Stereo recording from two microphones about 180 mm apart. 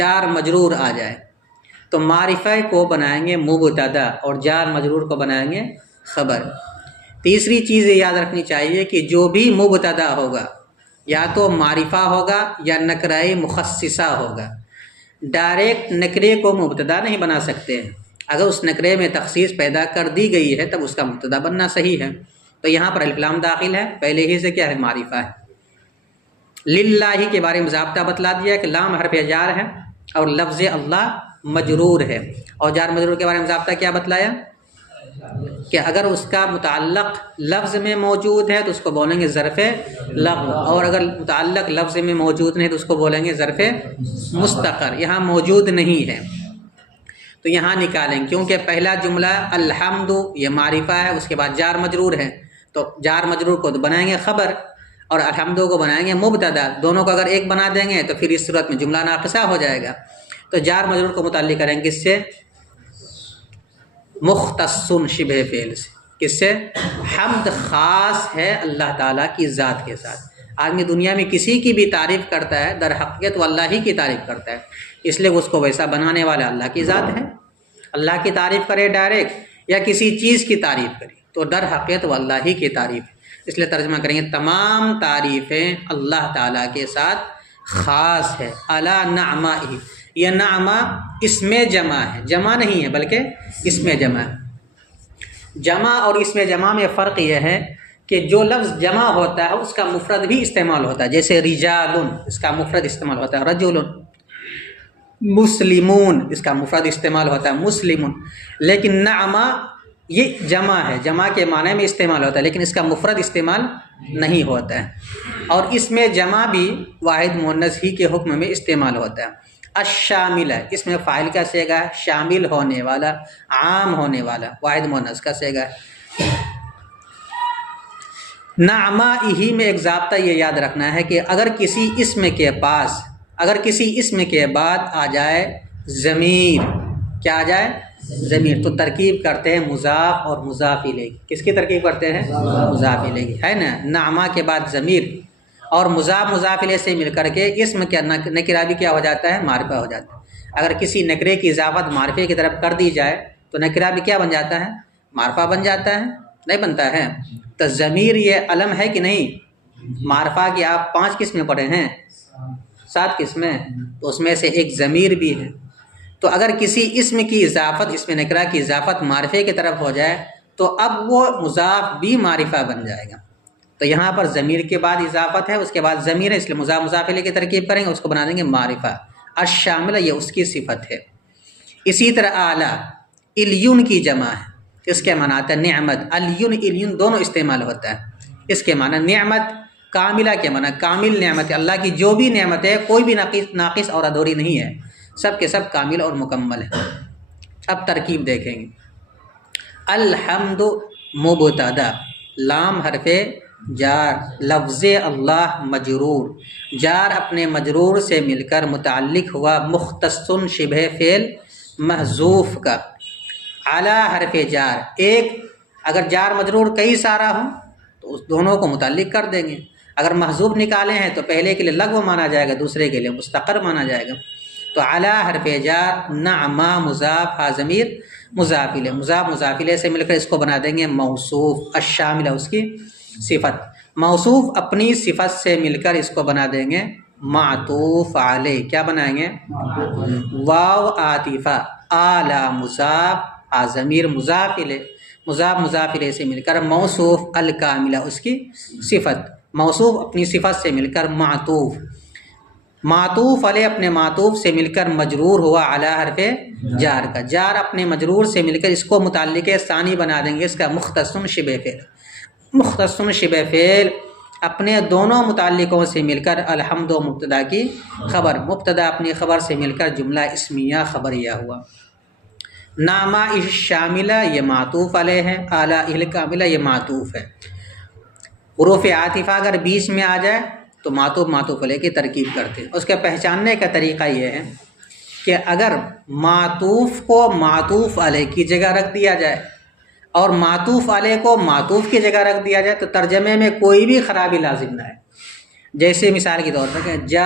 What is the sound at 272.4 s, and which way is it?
Speech, 60° left (ahead or behind).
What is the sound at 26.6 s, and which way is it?
A man's voice, 65° left (ahead or behind).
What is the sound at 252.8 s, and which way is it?
Speech, 60° left (ahead or behind).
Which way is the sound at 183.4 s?
55° left (ahead or behind).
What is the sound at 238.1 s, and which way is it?
Speech, 60° left (ahead or behind).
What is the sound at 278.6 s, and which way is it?
A man's voice, 60° left (ahead or behind).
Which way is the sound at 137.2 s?
60° left (ahead or behind).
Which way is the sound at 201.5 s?
60° left (ahead or behind).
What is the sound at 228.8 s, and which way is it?
Speech, 60° left (ahead or behind).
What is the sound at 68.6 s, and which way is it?
A woman's voice, 60° left (ahead or behind).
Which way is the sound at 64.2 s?
60° left (ahead or behind).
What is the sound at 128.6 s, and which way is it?
A woman's voice, 55° left (ahead or behind).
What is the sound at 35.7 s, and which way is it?
A man's voice, 55° left (ahead or behind).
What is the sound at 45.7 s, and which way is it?
A man's voice, 60° left (ahead or behind).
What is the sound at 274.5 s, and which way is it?
A man's voice, 60° left (ahead or behind).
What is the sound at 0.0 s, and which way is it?
A man's voice, 60° left (ahead or behind).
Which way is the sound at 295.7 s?
55° left (ahead or behind).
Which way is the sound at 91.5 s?
60° left (ahead or behind).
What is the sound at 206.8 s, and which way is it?
Speech, 60° left (ahead or behind).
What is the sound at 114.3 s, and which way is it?
A woman's voice, 60° left (ahead or behind).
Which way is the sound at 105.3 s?
60° left (ahead or behind).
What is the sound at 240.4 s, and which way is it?
Speech, 60° left (ahead or behind).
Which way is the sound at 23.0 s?
60° left (ahead or behind).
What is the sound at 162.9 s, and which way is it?
A man's voice, 60° left (ahead or behind).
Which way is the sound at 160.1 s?
60° left (ahead or behind).